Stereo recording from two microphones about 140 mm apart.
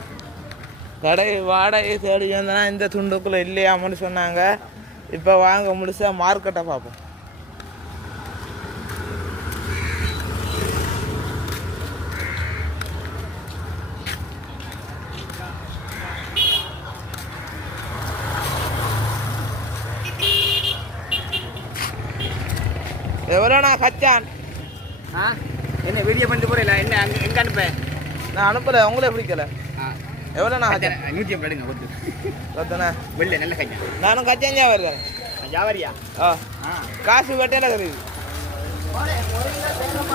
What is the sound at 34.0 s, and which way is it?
Speech, 65° right (ahead or behind).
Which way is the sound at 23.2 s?
75° right (ahead or behind).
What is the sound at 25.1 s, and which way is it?
Speech, 30° right (ahead or behind).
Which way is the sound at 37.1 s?
65° right (ahead or behind).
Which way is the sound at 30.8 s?
90° right.